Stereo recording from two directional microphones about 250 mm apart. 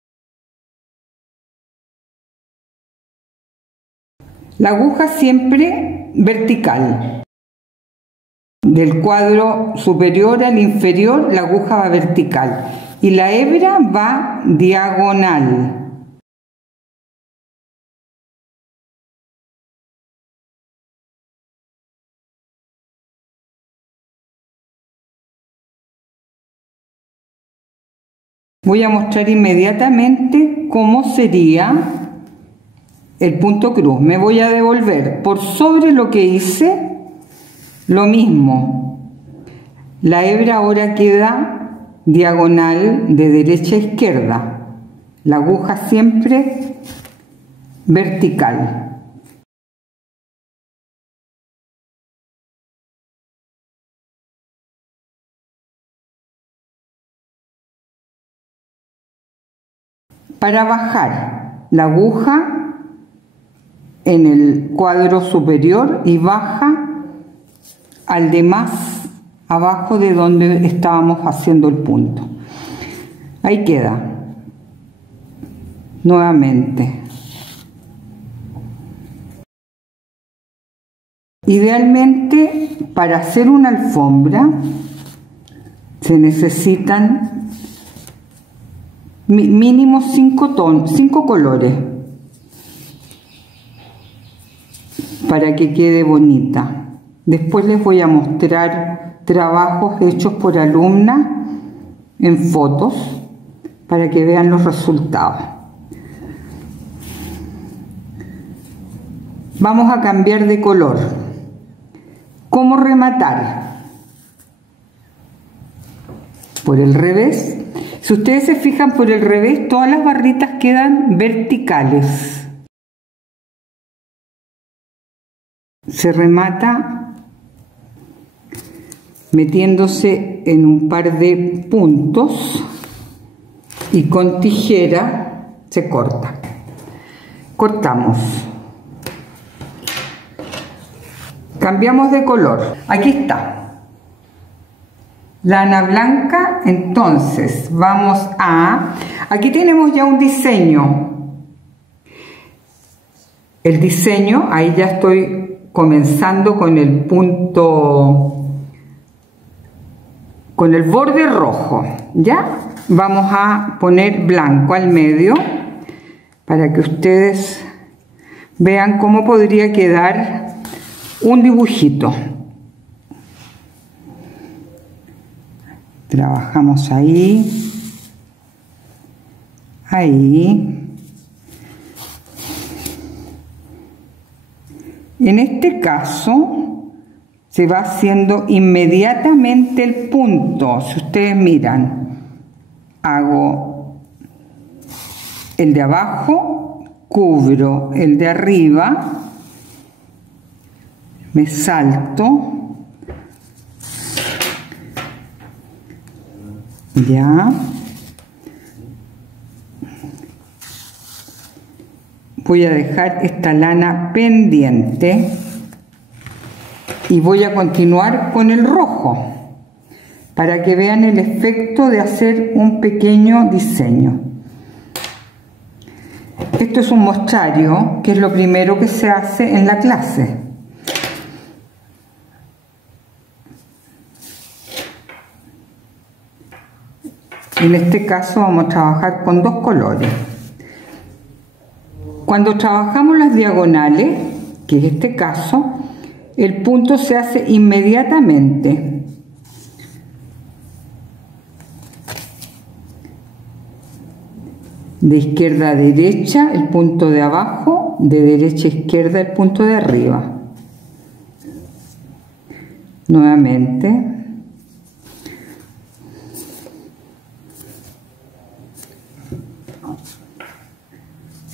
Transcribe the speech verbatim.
La aguja siempre vertical. Del cuadro superior al inferior la aguja va vertical y la hebra va diagonal. Voy a mostrar inmediatamente cómo sería el punto cruz. Me voy a devolver por sobre lo que hice. Lo mismo, la hebra ahora queda diagonal de derecha a izquierda, la aguja siempre vertical. Para bajar la aguja en el cuadro superior y baja al de más abajo de donde estábamos haciendo el punto. Ahí queda. Nuevamente. Idealmente, para hacer una alfombra se necesitan mínimo cinco tonos, cinco colores para que quede bonita. Después les voy a mostrar trabajos hechos por alumnas en fotos para que vean los resultados. Vamos a cambiar de color. ¿Cómo rematar? Por el revés. Si ustedes se fijan por el revés, todas las barritas quedan verticales. Se remata metiéndose en un par de puntos y con tijera se corta. Cortamos. Cambiamos de color. Aquí está. Lana blanca, entonces vamos a... Aquí tenemos ya un diseño. El diseño, ahí ya estoy comenzando con el punto... con el borde rojo, ¿ya? Vamos a poner blanco al medio para que ustedes vean cómo podría quedar un dibujito. Trabajamos ahí, ahí. En este caso se va haciendo inmediatamente el punto. Si ustedes miran, hago el de abajo, cubro el de arriba, me salto, ya, voy a dejar esta lana pendiente y voy a continuar con el rojo para que vean el efecto de hacer un pequeño diseño. Esto es un mostrario, que es lo primero que se hace en la clase. En este caso vamos a trabajar con dos colores. Cuando trabajamos las diagonales, que es este caso, el punto se hace inmediatamente. De izquierda a derecha el punto de abajo, de derecha a izquierda el punto de arriba. Nuevamente.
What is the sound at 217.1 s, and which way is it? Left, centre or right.
A woman's voice, centre.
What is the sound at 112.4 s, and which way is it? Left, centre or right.
A woman's voice, centre.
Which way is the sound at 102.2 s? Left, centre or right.
Centre.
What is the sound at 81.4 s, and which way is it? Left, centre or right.
A man's voice, centre.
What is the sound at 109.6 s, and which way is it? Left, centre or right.
A woman's voice, centre.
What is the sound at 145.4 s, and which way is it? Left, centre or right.
A woman's voice, centre.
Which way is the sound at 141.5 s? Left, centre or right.
Centre.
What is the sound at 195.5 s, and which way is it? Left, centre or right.
Speech, right.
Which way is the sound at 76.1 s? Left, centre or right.
Right.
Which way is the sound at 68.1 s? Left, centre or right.
Right.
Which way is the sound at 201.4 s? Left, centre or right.
Right.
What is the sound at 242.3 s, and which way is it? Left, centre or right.
A woman's voice, centre.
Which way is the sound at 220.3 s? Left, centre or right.
Centre.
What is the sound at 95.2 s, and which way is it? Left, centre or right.
A woman's voice, centre.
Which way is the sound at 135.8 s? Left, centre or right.
Centre.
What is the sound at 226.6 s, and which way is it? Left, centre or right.
A woman's voice, centre.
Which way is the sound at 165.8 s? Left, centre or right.
Centre.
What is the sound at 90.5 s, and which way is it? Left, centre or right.
Speech, centre.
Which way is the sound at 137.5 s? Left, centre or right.
Centre.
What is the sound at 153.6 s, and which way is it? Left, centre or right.
A woman's voice, centre.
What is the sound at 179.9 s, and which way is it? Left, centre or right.
Speech, right.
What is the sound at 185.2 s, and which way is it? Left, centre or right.
A woman's voice, right.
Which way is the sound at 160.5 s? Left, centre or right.
Centre.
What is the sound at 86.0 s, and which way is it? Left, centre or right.
A woman's voice, centre.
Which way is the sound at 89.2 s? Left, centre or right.
Centre.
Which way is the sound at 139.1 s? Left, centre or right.
Centre.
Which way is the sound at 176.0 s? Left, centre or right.
Right.